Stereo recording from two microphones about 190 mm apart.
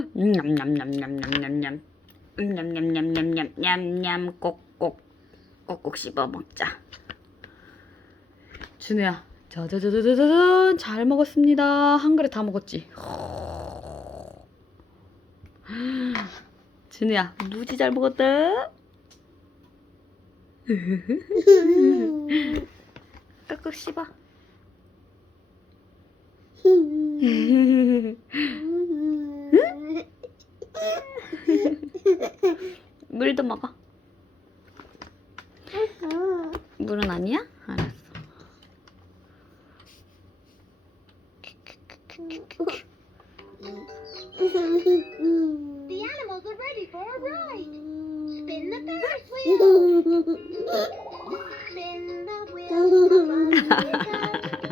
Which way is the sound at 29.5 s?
15° left (ahead or behind).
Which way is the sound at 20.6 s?
10° left (ahead or behind).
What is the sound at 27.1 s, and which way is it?
Humming, 20° left (ahead or behind).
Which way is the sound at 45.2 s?
30° right (ahead or behind).